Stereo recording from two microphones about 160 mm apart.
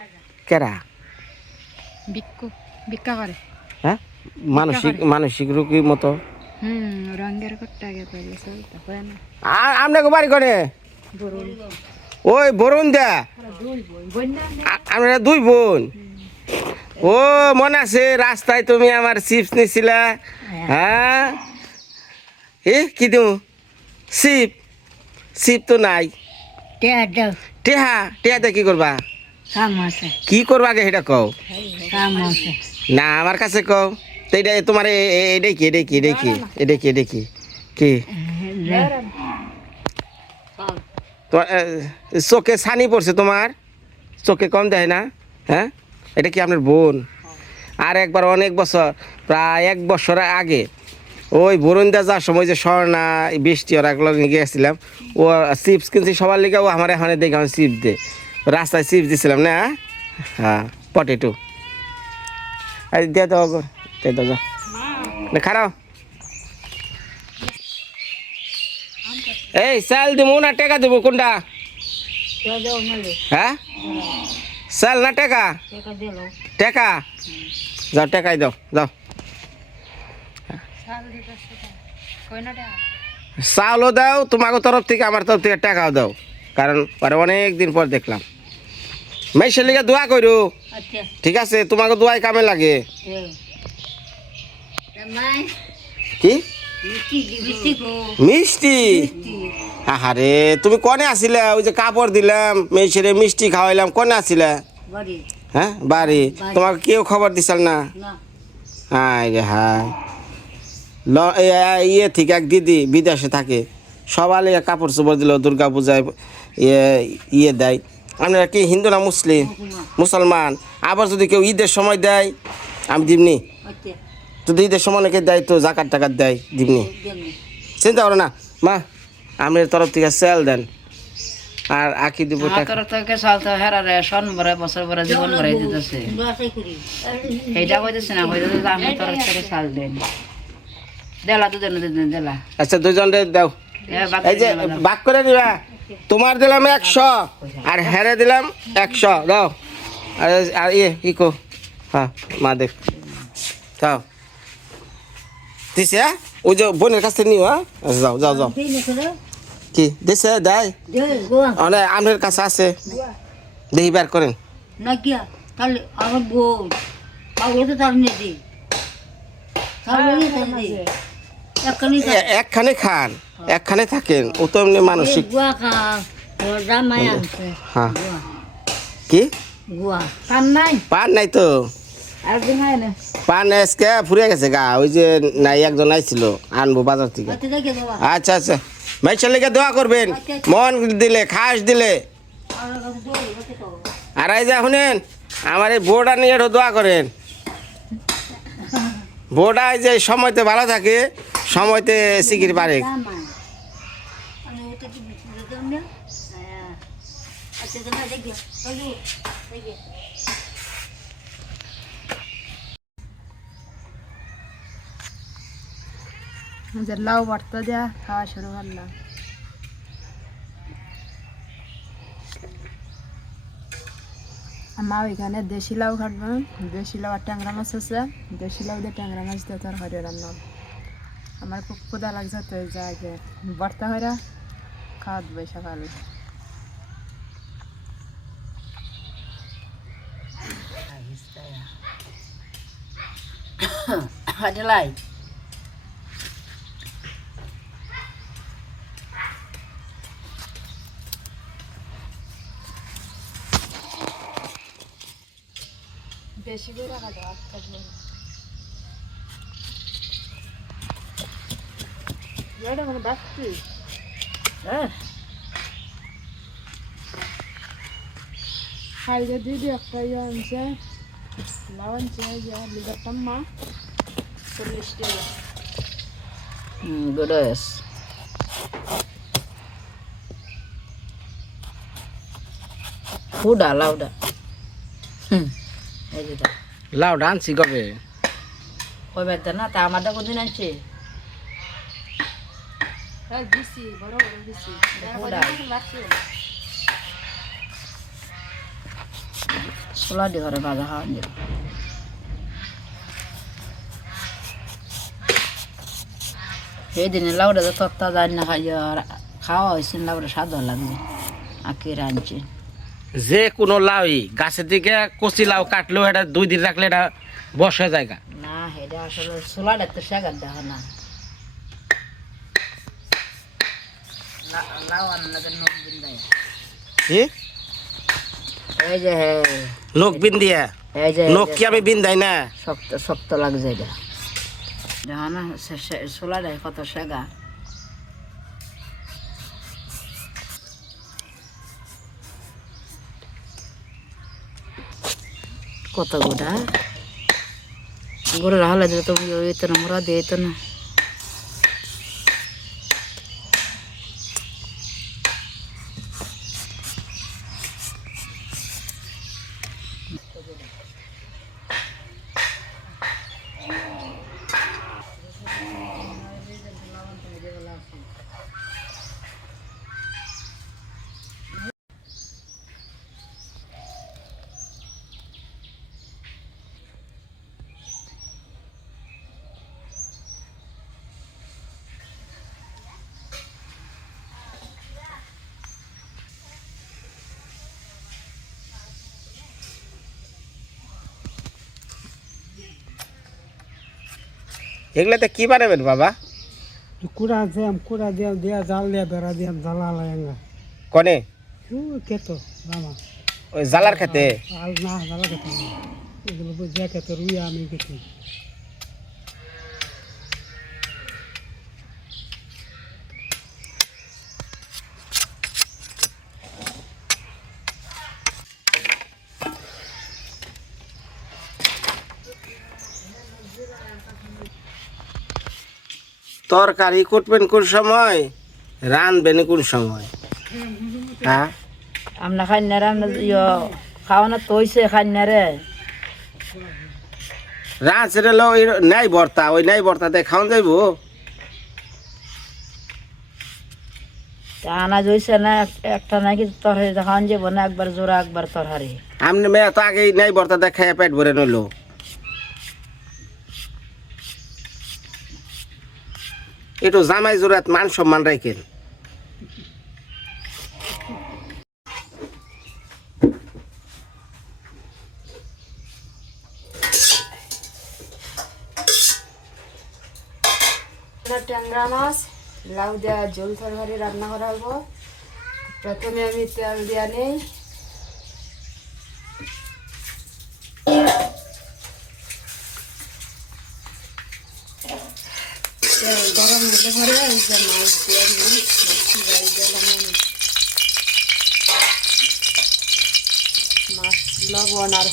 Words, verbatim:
কেরা ভিক্ষু ভিক্ষা করে হ্যাঁ মানসিক মানসিক রোগীর মতো হুম রঙের করতে আগে পাইলে চলতে হয় না আর আপনাকে বাড়ি করে বরুণ ওই বরুণ দা আমরা দুই বোন ও মনে আছে রাস্তায় তুমি আমার চিপস নিছিলা হ্যাঁ এ কি দিও চিপ চিপ তো নাই টেহা দাও টেহা টেহা দে কি করবা কাম আছে কি করবা আগে এটা কও কাম আছে না আমার কাছে কও তো এটা তোমার এইটাই কি এটাই কি এটাই কি এটাই কি এটাই কি কি তো চোখে ছানি পড়ছে তোমার চোখে কম দেয় না হ্যাঁ এটা কি আপনার বোন আর একবার অনেক বছর প্রায় এক বছর আগে ওই বরুণদা যাওয়ার সময় যে স্বর্ণা বৃষ্টি ওরা গিয়েছিলাম ও চিপস কিনছি সবার লিগে ও আমার এখানে দেখে আমি চিপস দে রাস্তায় চিপস দিয়েছিলাম না হ্যাঁ পটেটো আর দিয়ে দাও গো দিয়ে দাও খারাও এই চাল দেবো না টাকা দেবো কোনটা হ্যাঁ চাল না টাকা টাকা যাও টাকাই দাও যাও চাউলও দাও তোমাকে তরফ থেকে আমার তরফ থেকে টাকাও দাও কারণ পরে অনেক দিন পর দেখলাম মেয়ের লিগে দোয়া করো ঠিক আছে তোমাকে দোয়াই কামে লাগে কি মিষ্টি আরে তুমি কনে আসিলা ওই যে কাপড় দিলাম মেয়ের মিষ্টি খাওয়াইলাম কনে আসিলা হ্যাঁ বাড়ি তোমাকে কেউ খবর দিছিল না হাই রে হাই ইয়ে থেকে এক দিদি বিদেশে থাকে সবাই কাপড় চোপড় দিল দুর্গা পূজায় ইয়ে ইয়ে দেয় আপনারা কি হিন্দু না মুসলিম মুসলমান আবার যদি কেউ ঈদের সময় দেয় আমি দিবনি যদি ঈদের সময় নাকি দেয় তো জাকাত টাকাত দেয় দিবনি চিন্তা করো না মা আমের তরফ থেকে সেল দেন আর আকি দিব টাকা তরফ থেকে সালতে হেরারে সন ভরে বছর ভরে জীবন ভরে দিতেছে এইটা কইতেছ না কইতেছ আমি তরফ থেকে সাল দেন দেলা দুজন দেন দেলা আচ্ছা দুজন দাও এই যে ভাগ করে দিবা তোমার দিলাম একশো আর হেরে দিলাম একশো দাও আর আর ইয়ে কি কো হ্যাঁ মা দেখ দাও দিছে ওই যে বোনের কাছে নিও হ্যাঁ যাও যাও যাও কি দিছে দাই অনেক আমার কাছে আছে দেখি বের করেন না কি তাহলে আমার বোন পাগল তো তার নিয়ে দি একখানে খান একখানে থাকেন ও তো এমনি মানসিক হ্যাঁ কি পান নাই তো পান আজকে ফুরে গেছে গা ওই যে নাই একজন আইছিল আনবো বাজার থেকে আচ্ছা আচ্ছা ভাই ছেলেকে দোয়া করবেন মন দিলে খাস দিলে আর এই যে শুনেন আমার এই বউটা নিয়ে দোয়া করেন বউটা যে সময়তে ভালো থাকে সময়তে শিখির পারে লাউ বাড়তে দেয়া খাওয়া শুরু করলাম মা ওইখানে দেশি লাউ কাটবো দেশি লাউ আর ট্যাংরা মাছ আছে দেশি লাউ দিয়ে ট্যাংরা মাছ দিয়ে তরকারি রান্না আমার খুব ক্ষুধা লাগছে তো যাই ভর্তা হয়ে খাওয়া দেবে সকালে হাজলাই বেশি করে রাখা দাও আচ্ছা এটা মানে বাচ্চি হ্যাঁ খাইলে দিদি একটা ইয়ে আনছে লাউ আনছে লিটার টাম্মা চল্লিশ টাকা হুম গুড এস ফুডা লাউডা হুম এই যে লাউডা আনছি কবে কবে তো না তা আমারটা কোনদিন আনছে হ্যাঁ দিছি বড় বড় দিছি ফুডা সোলা দি ঘরে ভাজা খাওয়া যায় সেই দিনে লাউডা তো তত্তা যায় না খাওয়া হয়েছে লাউডা স্বাদ লাগবে আঁকে রাঁধছে যে কোনো লাউই গাছের দিকে কচি লাউ কাটলেও এটা দুই দিন রাখলে এটা বসে জায়গা না এটা আসলে সোলাটা তো শেখার দেখা না লাউ আনাদের নখ বিন দেয় কি এই যে নখ বিন দিয়া এই যে নখ কি আমি বিন দেয় না শক্ত শক্ত লাগছে এটা দেখা না সোলাটা কত শেখা কত গোটা গোড়া হলে দিলে তো হইতো না মোরা দিয়ে তো না এগুলাতে কি বানাবেন বাবা কুড়া দিয়াম কুড়া দিয়াম দিয়া জাল দিয়া বেড়া দিয়াম জ্বালা লাঙ্গা কোনে কেতো মামা ওই জালার খেতে আল না জালার খেতে এগুলো বুঝা খেতে রুই আমি খেতে তরকারি কুটবেন কোন সময় রানবেন কোন সময় হ্যাঁ আমরা খাই না আমরা খাওয়া না তো হইছে খাই না রে রান সেটা লো নাই ভর্তা ওই নাই ভর্তাতে খাওয়া যাইব আনাজ হইছে না একটা নাকি তরকারি খাওয়ান যাবো না একবার জোড়া একবার তরকারি আপনি মেয়ে তো আগেই নাই ভর্তাতে খেয়ে পেট ভরে নইলো একটু জামাই জোড়াত মান সম্মান রাখেন ট্যাংরা মাছ লাউ দেওয়া ঝোল তরকারি রান্না করা হবো প্রথমে আমি তেল দেওয়া নেই গরম হলে পরে এই যে মাছ দিয়ে দিই মাছটি গাড়ি দিলাম আমি মাছ লবণ আর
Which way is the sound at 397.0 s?
10° left (ahead or behind).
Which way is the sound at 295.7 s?
45° right (ahead or behind).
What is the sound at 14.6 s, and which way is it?
Speech, 5° right (ahead or behind).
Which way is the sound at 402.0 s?
15° left (ahead or behind).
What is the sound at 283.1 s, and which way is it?
Speech, 10° left (ahead or behind).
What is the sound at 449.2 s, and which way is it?
A man's voice, 20° left (ahead or behind).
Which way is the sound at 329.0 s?
5° right (ahead or behind).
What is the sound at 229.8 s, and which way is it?
Speech, 15° left (ahead or behind).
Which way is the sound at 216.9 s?
5° left (ahead or behind).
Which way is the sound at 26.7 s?
25° left (ahead or behind).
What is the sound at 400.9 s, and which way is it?
Speech, 5° right (ahead or behind).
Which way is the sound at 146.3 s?
20° left (ahead or behind).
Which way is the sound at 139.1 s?
Centre (ahead or behind).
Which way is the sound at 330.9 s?
10° right (ahead or behind).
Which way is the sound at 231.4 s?
15° left (ahead or behind).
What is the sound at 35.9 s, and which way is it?
Speech, 20° left (ahead or behind).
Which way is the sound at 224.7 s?
20° left (ahead or behind).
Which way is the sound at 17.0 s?
Centre (ahead or behind).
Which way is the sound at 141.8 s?
Centre (ahead or behind).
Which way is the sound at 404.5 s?
15° left (ahead or behind).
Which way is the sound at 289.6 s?
40° left (ahead or behind).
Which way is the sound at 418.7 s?
55° right (ahead or behind).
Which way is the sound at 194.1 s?
5° right (ahead or behind).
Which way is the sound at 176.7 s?
35° left (ahead or behind).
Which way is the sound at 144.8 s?
30° left (ahead or behind).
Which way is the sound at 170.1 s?
55° right (ahead or behind).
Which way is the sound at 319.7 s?
50° left (ahead or behind).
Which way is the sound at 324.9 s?
90° left.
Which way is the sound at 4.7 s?
15° left (ahead or behind).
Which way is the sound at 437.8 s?
20° left (ahead or behind).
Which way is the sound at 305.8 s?
20° left (ahead or behind).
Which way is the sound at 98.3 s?
15° left (ahead or behind).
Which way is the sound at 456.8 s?
20° left (ahead or behind).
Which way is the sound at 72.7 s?
5° right (ahead or behind).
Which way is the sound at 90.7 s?
20° right (ahead or behind).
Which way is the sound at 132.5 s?
15° left (ahead or behind).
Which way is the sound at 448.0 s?
5° left (ahead or behind).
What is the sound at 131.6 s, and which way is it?
A man's voice, centre (ahead or behind).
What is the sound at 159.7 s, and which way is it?
Speech, 20° right (ahead or behind).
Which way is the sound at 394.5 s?
5° right (ahead or behind).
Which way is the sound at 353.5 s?
45° left (ahead or behind).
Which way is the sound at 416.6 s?
Centre (ahead or behind).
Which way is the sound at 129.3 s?
5° right (ahead or behind).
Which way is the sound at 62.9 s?
15° left (ahead or behind).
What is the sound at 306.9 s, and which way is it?
Speech, centre (ahead or behind).